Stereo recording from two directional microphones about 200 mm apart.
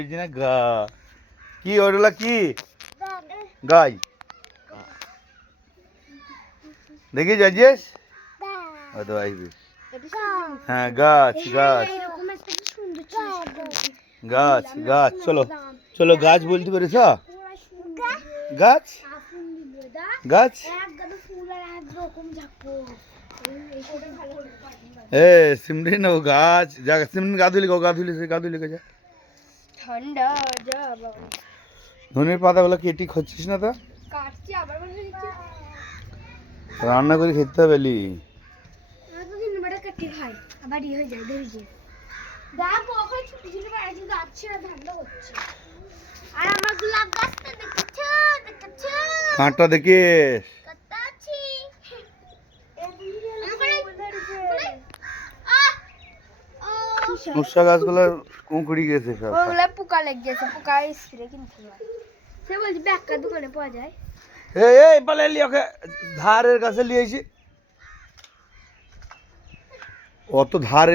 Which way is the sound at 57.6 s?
10° left (ahead or behind).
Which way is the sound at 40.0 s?
60° right (ahead or behind).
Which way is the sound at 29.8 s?
25° left (ahead or behind).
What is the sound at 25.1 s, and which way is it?
A man's voice, 20° left (ahead or behind).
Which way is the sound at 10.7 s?
20° left (ahead or behind).